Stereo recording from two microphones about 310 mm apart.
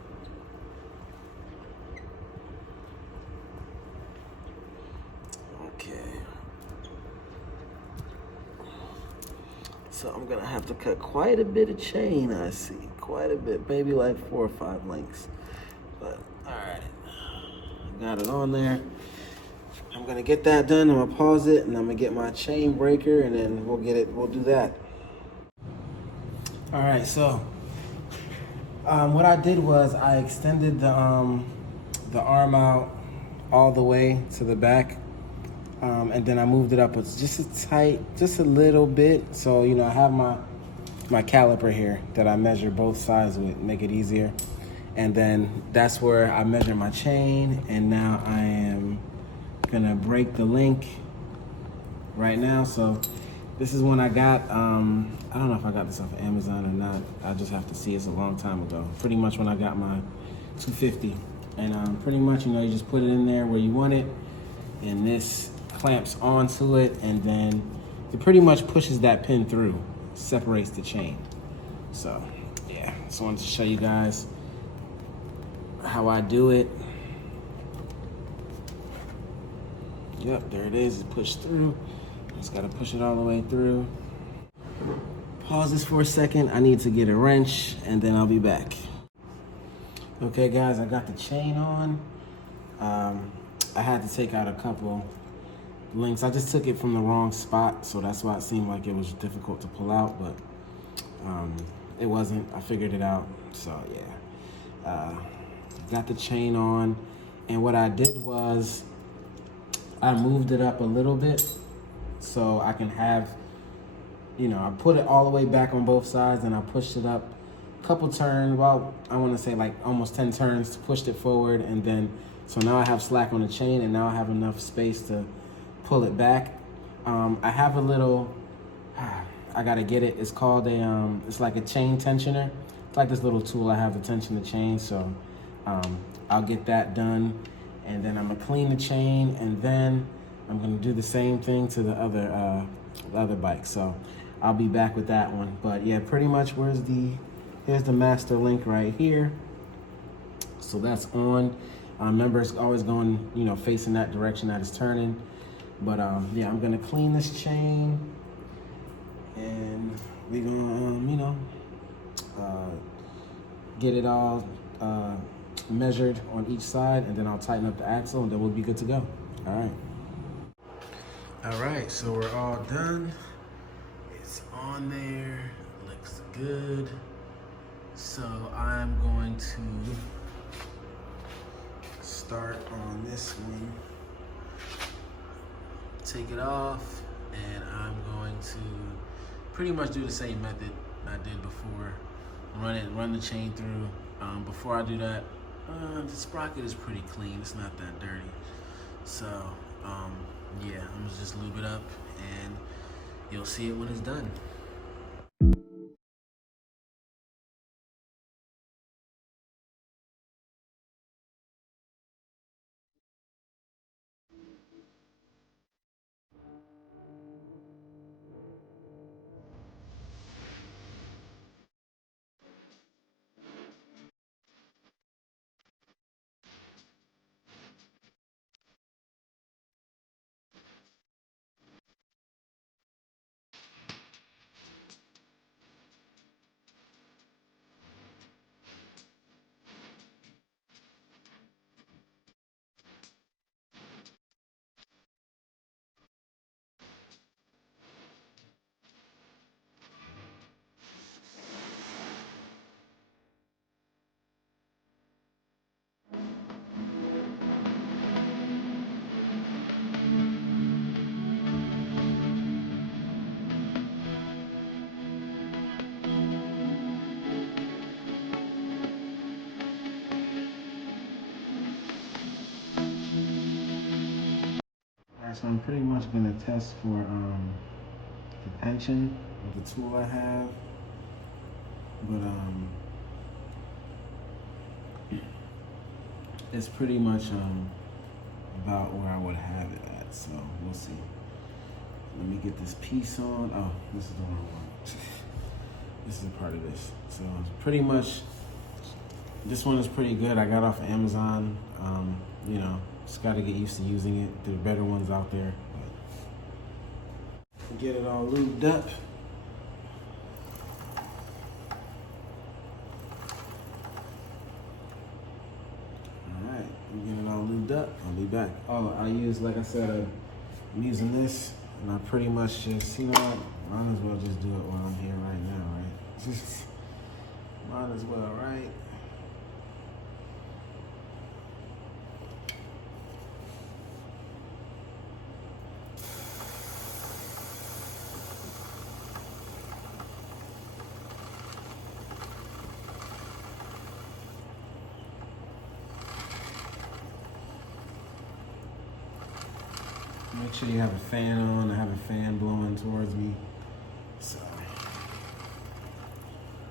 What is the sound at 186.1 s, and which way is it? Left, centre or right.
Speech, centre.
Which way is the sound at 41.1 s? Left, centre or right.
Left.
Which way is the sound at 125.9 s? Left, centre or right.
Left.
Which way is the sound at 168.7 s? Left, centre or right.
Left.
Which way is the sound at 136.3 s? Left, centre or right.
Centre.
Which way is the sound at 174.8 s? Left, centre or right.
Centre.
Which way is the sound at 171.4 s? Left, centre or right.
Centre.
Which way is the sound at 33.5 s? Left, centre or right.
Left.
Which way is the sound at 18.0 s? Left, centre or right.
Centre.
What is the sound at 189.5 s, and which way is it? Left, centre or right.
Speech, centre.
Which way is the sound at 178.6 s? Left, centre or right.
Centre.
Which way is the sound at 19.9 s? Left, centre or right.
Centre.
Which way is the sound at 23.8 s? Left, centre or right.
Centre.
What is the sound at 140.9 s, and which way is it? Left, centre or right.
Speech, centre.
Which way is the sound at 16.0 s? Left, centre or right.
Centre.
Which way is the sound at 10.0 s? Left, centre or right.
Centre.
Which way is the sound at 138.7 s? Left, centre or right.
Centre.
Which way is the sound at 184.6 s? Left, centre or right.
Centre.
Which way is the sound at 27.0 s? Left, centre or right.
Left.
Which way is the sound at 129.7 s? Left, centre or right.
Centre.